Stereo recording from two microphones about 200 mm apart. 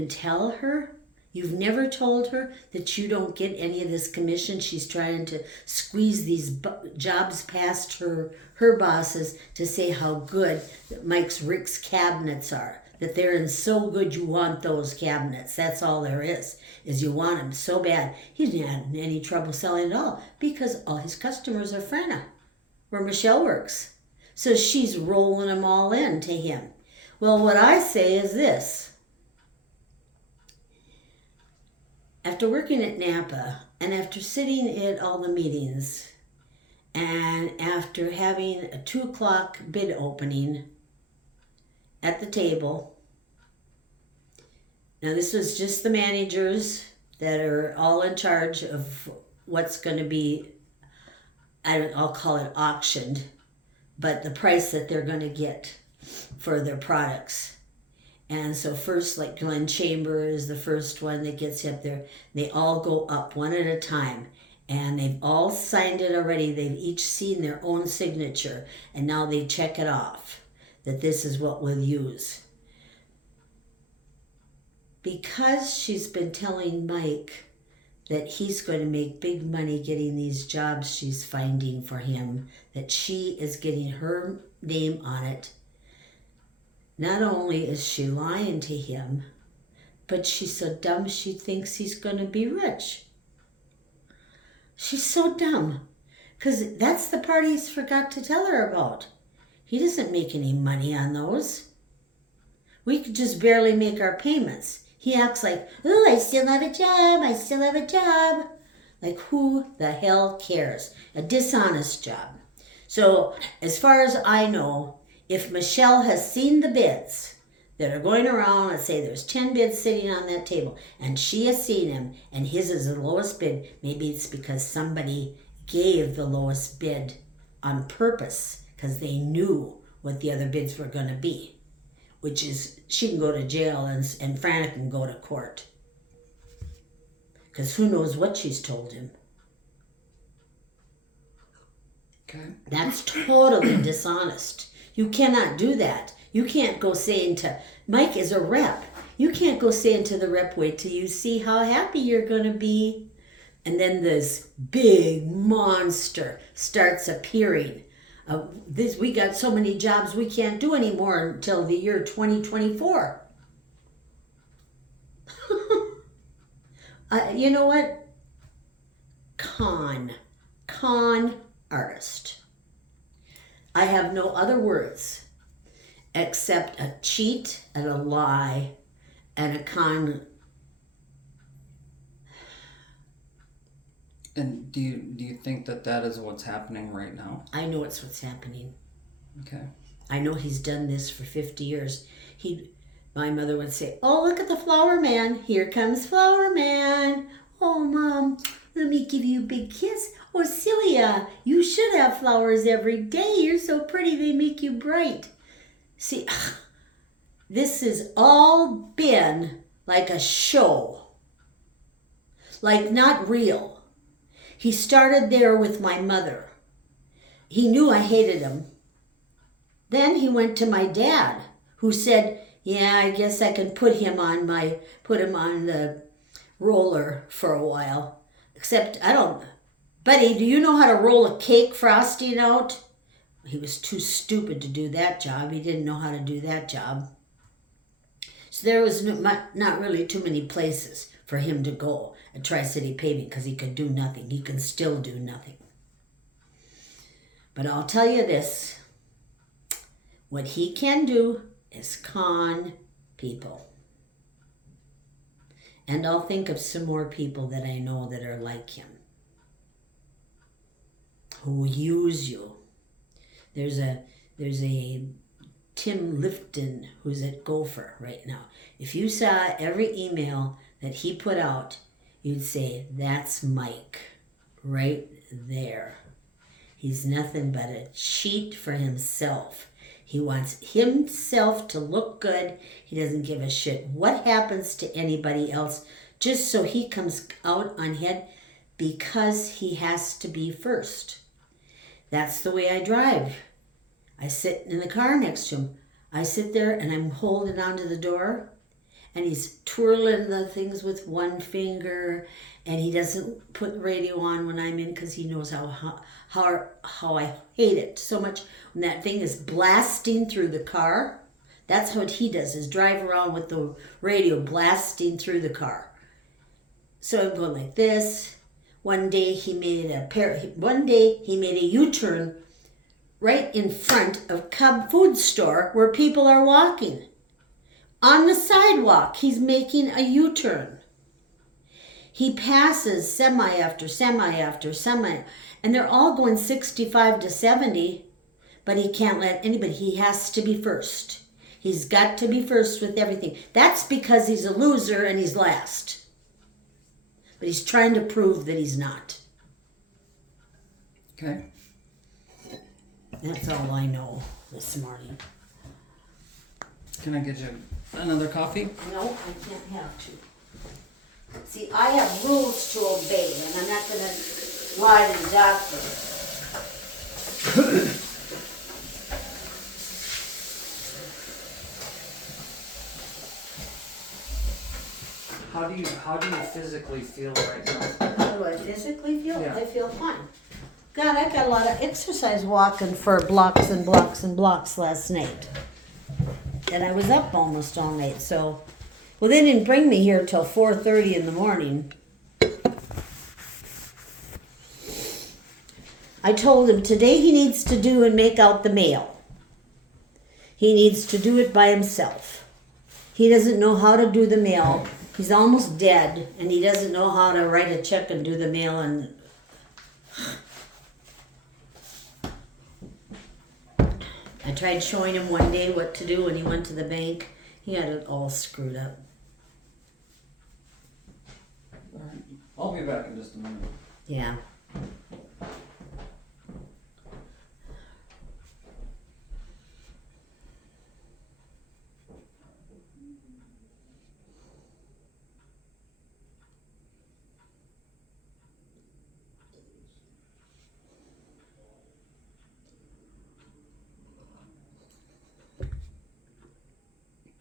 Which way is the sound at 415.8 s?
80° right.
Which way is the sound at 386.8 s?
50° right (ahead or behind).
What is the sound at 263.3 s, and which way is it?
Speech, 60° right (ahead or behind).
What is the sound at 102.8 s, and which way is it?
Speech, 60° right (ahead or behind).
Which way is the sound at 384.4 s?
30° right (ahead or behind).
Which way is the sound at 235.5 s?
60° right (ahead or behind).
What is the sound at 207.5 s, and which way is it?
A woman's voice, 60° right (ahead or behind).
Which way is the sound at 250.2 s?
60° right (ahead or behind).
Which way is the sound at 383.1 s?
Centre (ahead or behind).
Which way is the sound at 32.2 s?
60° right (ahead or behind).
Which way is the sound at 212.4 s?
60° right (ahead or behind).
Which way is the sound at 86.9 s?
60° right (ahead or behind).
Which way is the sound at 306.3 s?
60° right (ahead or behind).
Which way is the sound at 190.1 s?
60° right (ahead or behind).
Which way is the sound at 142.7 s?
60° right (ahead or behind).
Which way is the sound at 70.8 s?
65° right (ahead or behind).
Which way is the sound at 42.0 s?
60° right (ahead or behind).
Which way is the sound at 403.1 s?
60° right (ahead or behind).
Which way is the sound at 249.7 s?
60° right (ahead or behind).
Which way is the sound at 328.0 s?
65° right (ahead or behind).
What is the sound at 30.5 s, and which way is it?
Tick-tock, 60° right (ahead or behind).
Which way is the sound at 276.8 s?
60° right (ahead or behind).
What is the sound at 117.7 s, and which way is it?
Speech, 65° right (ahead or behind).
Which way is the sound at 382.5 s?
15° left (ahead or behind).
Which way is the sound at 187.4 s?
60° right (ahead or behind).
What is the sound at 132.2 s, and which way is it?
Speech, 65° right (ahead or behind).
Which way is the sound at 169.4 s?
60° right (ahead or behind).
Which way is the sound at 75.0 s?
60° right (ahead or behind).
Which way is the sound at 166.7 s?
65° right (ahead or behind).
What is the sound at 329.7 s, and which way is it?
Speech, 60° right (ahead or behind).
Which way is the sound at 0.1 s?
60° right (ahead or behind).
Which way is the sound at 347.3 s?
65° right (ahead or behind).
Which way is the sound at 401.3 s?
60° right (ahead or behind).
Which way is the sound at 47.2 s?
60° right (ahead or behind).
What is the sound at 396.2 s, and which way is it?
Speech, 60° right (ahead or behind).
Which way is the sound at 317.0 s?
60° right (ahead or behind).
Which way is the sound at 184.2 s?
50° left (ahead or behind).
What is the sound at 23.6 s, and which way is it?
Speech, 60° right (ahead or behind).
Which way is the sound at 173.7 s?
60° right (ahead or behind).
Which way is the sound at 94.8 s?
60° right (ahead or behind).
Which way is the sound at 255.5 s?
60° right (ahead or behind).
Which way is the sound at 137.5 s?
65° right (ahead or behind).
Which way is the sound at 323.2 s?
60° right (ahead or behind).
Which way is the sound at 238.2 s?
60° right (ahead or behind).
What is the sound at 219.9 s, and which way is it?
A woman's voice, 60° right (ahead or behind).